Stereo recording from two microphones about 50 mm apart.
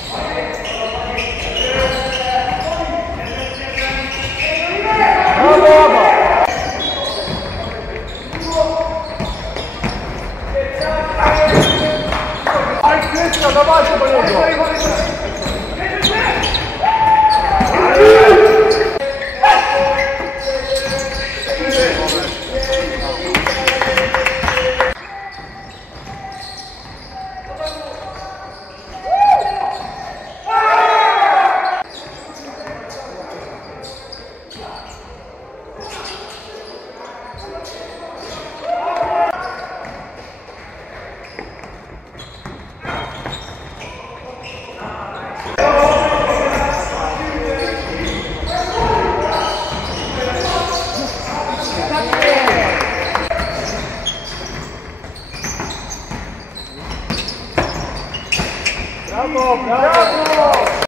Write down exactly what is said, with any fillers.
Давайте по нему. Bravo, bravo!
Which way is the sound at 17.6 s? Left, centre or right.
Centre.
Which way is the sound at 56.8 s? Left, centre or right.
Right.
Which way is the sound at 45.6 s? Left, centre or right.
Centre.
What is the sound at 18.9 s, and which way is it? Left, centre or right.
Music, right.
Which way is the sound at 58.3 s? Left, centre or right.
Right.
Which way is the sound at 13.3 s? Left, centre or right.
Right.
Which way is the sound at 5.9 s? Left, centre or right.
Right.